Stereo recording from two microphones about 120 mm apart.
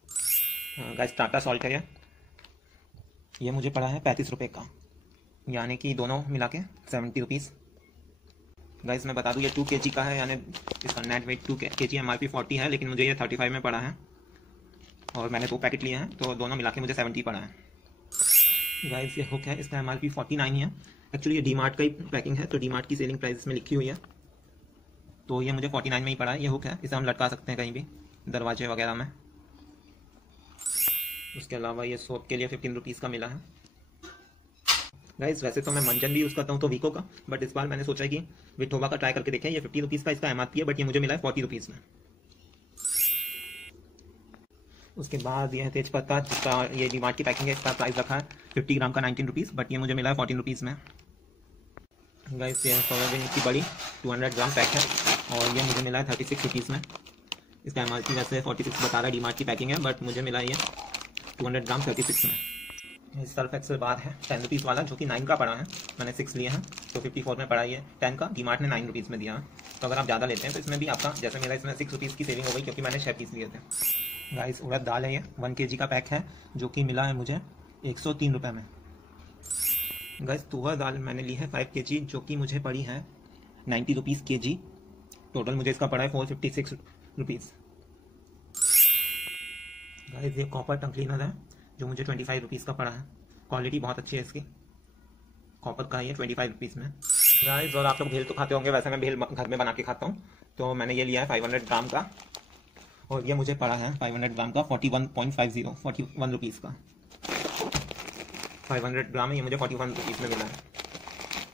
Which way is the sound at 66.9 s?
15° right (ahead or behind).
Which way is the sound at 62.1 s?
Centre (ahead or behind).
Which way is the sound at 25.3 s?
5° right (ahead or behind).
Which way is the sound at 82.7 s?
35° right (ahead or behind).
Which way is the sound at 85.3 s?
25° right (ahead or behind).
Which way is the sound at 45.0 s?
15° right (ahead or behind).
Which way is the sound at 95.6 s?
20° right (ahead or behind).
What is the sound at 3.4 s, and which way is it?
Speech, 50° right (ahead or behind).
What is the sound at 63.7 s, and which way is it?
Speech, 15° right (ahead or behind).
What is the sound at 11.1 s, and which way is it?
Speech, 10° right (ahead or behind).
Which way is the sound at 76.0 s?
35° right (ahead or behind).